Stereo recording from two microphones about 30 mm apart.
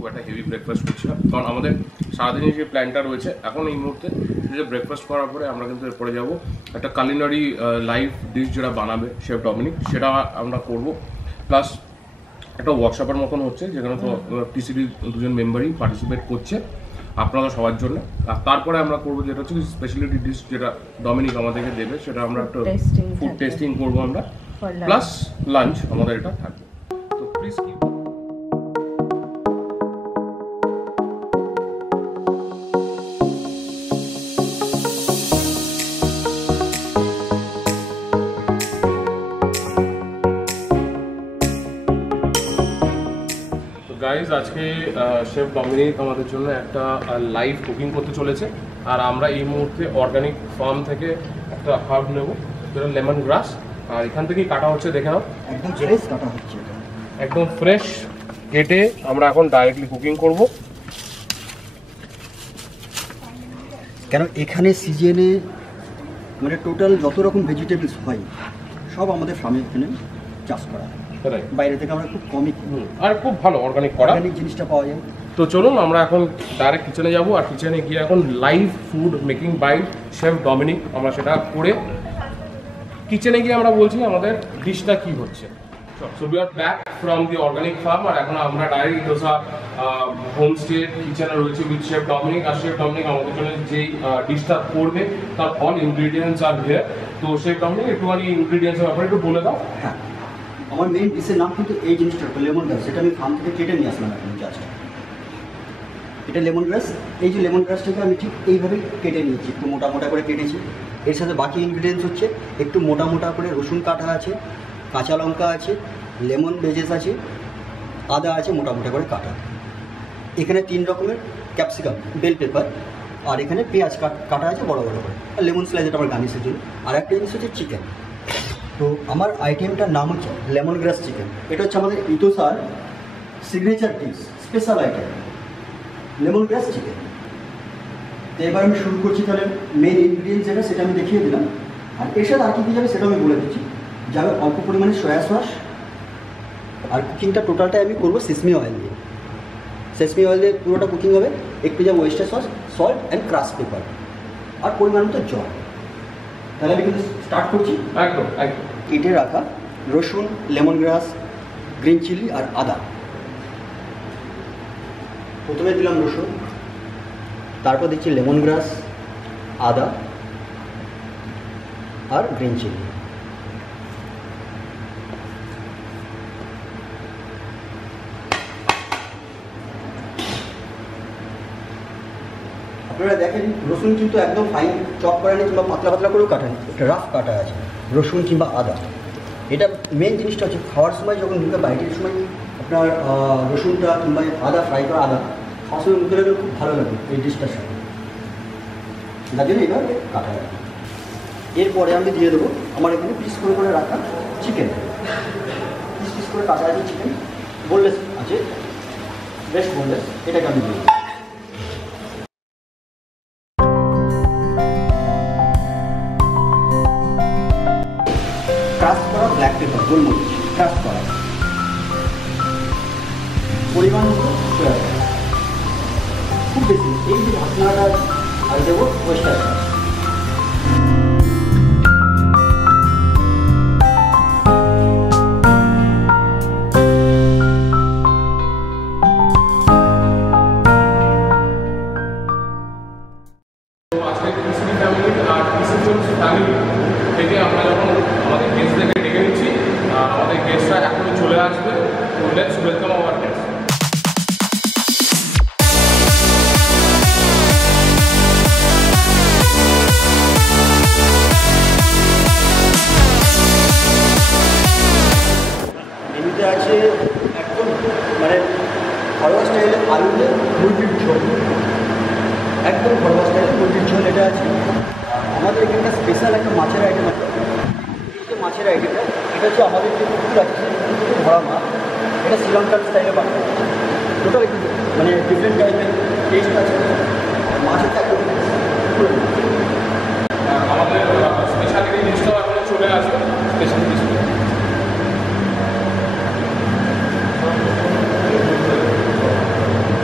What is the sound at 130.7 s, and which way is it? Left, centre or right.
A man's voice, left.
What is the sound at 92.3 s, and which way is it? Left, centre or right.
A man's voice, centre.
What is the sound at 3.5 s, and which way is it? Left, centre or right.
A man's voice, centre.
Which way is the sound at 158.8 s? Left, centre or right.
Left.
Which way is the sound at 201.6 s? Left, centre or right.
Centre.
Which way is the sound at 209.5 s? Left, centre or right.
Centre.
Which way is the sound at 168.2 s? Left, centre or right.
Centre.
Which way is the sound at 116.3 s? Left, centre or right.
Left.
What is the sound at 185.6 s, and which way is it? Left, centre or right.
Speech, centre.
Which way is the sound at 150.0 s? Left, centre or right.
Left.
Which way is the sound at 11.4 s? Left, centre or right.
Centre.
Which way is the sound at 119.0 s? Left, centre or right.
Left.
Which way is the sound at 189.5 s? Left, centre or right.
Left.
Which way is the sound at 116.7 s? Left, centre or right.
Left.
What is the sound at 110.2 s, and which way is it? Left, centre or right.
A man's voice, left.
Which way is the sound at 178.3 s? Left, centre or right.
Centre.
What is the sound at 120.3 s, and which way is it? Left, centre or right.
A man's voice, left.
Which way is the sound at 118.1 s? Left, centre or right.
Left.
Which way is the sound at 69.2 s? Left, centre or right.
Centre.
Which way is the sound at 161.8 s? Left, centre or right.
Left.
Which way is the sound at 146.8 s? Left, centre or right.
Left.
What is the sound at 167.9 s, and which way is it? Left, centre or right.
A man's voice, left.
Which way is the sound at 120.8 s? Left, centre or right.
Left.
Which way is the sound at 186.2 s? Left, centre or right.
Left.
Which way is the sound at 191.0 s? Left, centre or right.
Centre.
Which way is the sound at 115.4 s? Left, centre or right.
Left.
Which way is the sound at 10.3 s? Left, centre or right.
Left.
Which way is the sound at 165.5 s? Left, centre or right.
Centre.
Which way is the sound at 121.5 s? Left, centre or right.
Left.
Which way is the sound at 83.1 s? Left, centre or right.
Centre.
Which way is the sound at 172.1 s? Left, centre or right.
Left.